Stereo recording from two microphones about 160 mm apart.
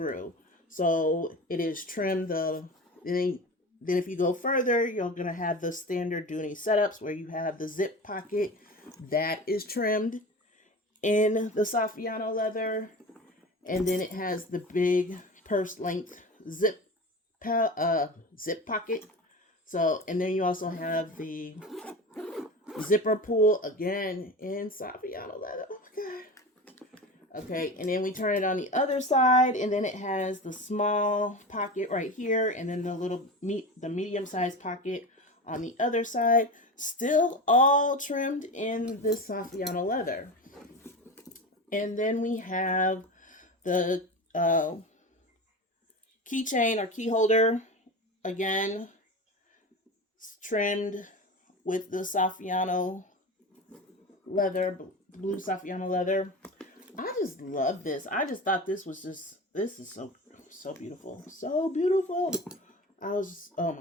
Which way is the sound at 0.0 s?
60° left (ahead or behind).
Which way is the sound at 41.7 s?
55° left (ahead or behind).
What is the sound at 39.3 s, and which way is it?
Speech, 65° left (ahead or behind).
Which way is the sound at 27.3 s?
60° left (ahead or behind).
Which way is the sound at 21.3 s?
60° left (ahead or behind).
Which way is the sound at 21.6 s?
Centre (ahead or behind).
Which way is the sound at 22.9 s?
60° left (ahead or behind).